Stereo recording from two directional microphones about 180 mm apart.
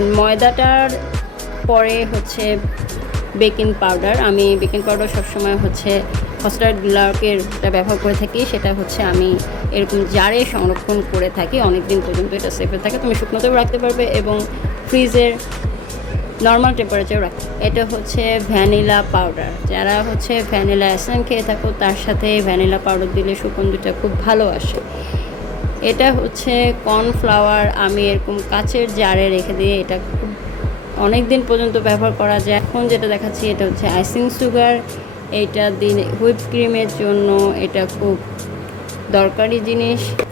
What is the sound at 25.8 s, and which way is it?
Speech, 45° left (ahead or behind).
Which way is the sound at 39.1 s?
50° left (ahead or behind).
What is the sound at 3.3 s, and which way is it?
Speech, 45° left (ahead or behind).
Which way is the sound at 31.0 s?
45° left (ahead or behind).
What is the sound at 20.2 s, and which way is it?
Speech, 50° left (ahead or behind).